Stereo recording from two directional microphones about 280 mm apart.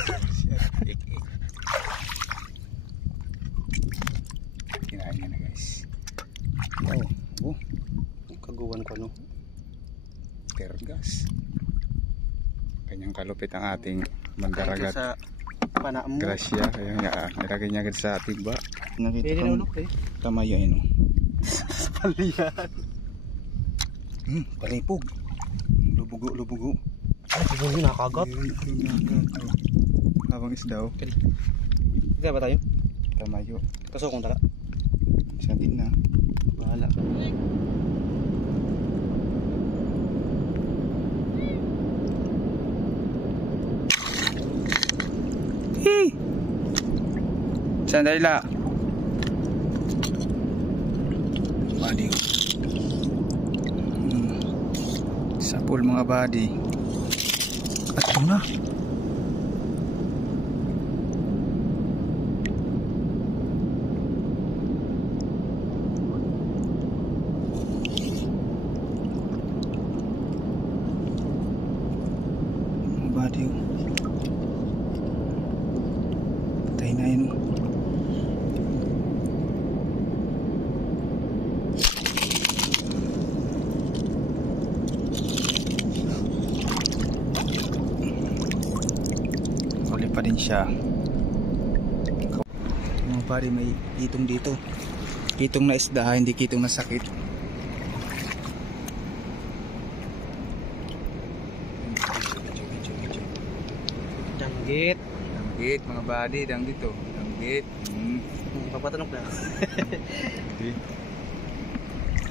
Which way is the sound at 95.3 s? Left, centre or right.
Right.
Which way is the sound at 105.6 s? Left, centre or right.
Centre.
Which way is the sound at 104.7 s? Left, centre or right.
Left.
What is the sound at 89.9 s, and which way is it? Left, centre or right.
Speech, centre.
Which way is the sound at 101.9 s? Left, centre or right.
Centre.